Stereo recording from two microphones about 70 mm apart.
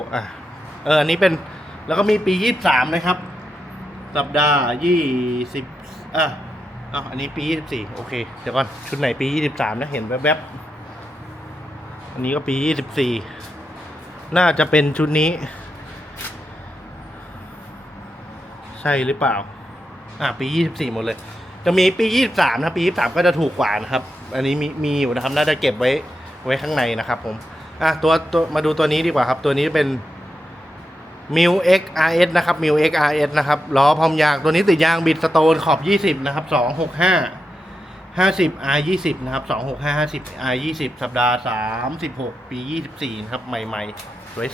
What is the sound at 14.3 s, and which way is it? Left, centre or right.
A man's voice, centre.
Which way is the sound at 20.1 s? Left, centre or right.
Centre.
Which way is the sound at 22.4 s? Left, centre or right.
Centre.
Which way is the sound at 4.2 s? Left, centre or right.
Centre.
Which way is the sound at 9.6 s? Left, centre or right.
Centre.